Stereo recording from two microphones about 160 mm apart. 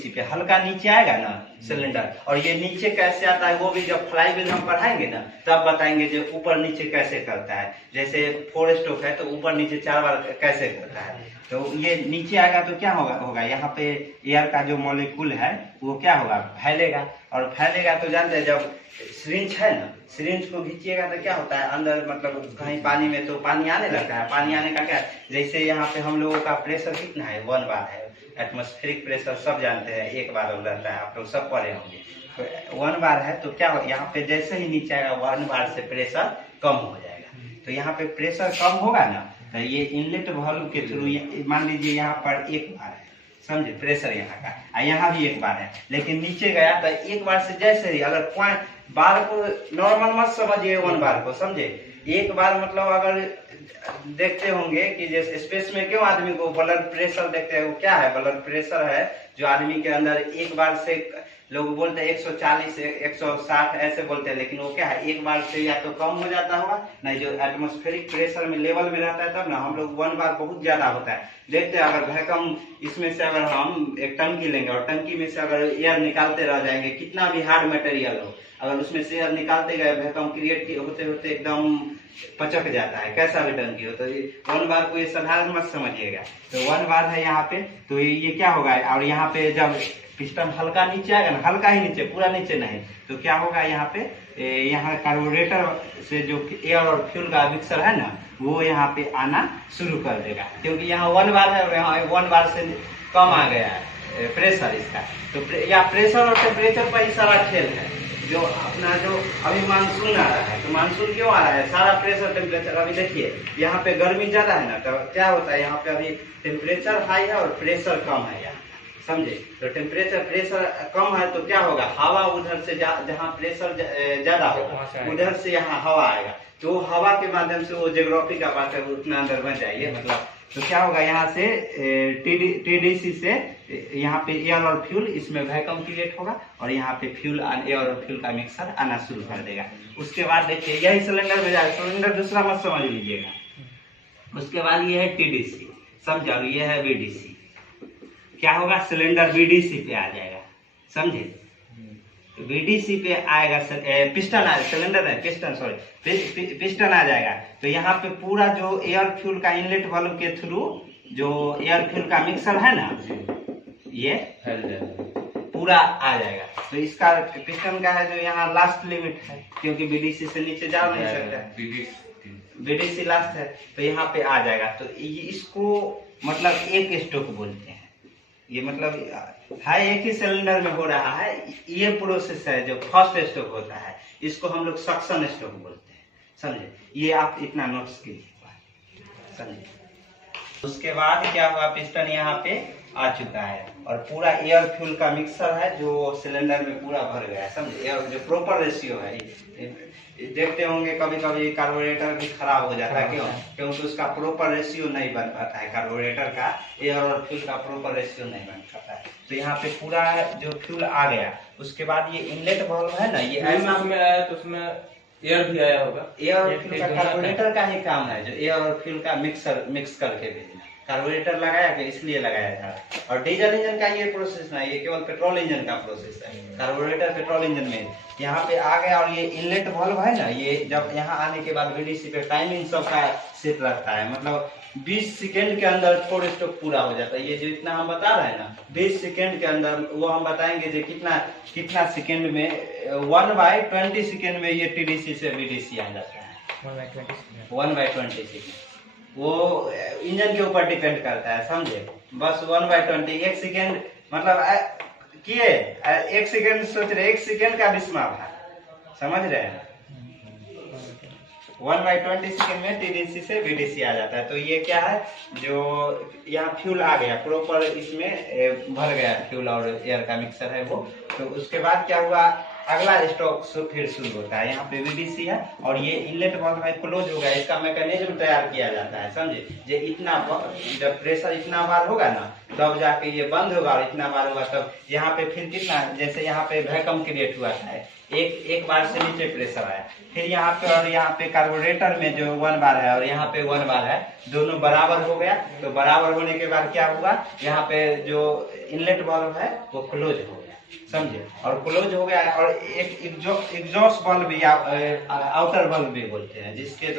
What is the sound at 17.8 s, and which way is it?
A man's voice, centre (ahead or behind).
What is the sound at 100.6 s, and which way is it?
A man's voice, centre (ahead or behind).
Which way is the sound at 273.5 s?
Centre (ahead or behind).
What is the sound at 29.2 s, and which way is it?
A man's voice, centre (ahead or behind).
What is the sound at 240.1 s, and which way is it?
A man's voice, centre (ahead or behind).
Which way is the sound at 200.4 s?
Centre (ahead or behind).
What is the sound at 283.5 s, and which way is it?
A man's voice, centre (ahead or behind).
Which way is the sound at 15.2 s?
20° left (ahead or behind).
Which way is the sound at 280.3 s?
Centre (ahead or behind).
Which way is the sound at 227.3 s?
Centre (ahead or behind).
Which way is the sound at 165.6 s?
Centre (ahead or behind).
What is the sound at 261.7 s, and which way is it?
Speech, centre (ahead or behind).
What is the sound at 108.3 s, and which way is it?
A man's voice, centre (ahead or behind).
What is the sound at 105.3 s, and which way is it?
A man's voice, centre (ahead or behind).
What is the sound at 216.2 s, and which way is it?
A man's voice, centre (ahead or behind).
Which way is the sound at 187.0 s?
Centre (ahead or behind).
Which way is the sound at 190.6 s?
Centre (ahead or behind).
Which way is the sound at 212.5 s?
Centre (ahead or behind).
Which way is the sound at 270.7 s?
Centre (ahead or behind).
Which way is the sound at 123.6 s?
Centre (ahead or behind).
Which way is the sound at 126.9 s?
Centre (ahead or behind).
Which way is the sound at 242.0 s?
Centre (ahead or behind).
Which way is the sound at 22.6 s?
Centre (ahead or behind).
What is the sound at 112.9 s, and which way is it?
A man's voice, centre (ahead or behind).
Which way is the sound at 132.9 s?
Centre (ahead or behind).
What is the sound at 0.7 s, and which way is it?
A man's voice, centre (ahead or behind).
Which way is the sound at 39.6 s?
Centre (ahead or behind).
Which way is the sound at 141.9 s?
Centre (ahead or behind).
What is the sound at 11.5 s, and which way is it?
A man's voice, centre (ahead or behind).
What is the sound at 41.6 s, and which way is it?
Speech, 20° left (ahead or behind).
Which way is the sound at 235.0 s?
Centre (ahead or behind).